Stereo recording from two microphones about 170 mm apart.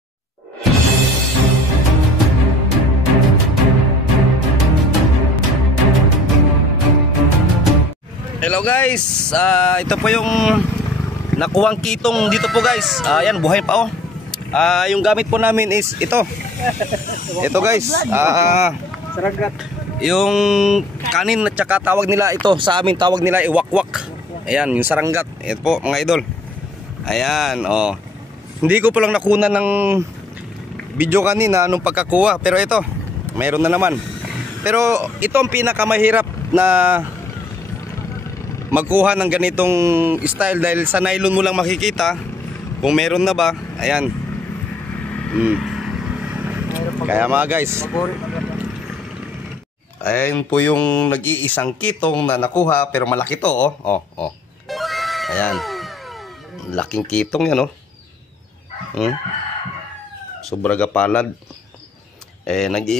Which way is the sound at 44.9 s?
10° left (ahead or behind).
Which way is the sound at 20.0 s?
Centre (ahead or behind).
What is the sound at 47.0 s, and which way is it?
Speech, 10° right (ahead or behind).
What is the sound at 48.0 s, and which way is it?
Vehicle, centre (ahead or behind).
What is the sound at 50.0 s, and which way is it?
Speech, 10° left (ahead or behind).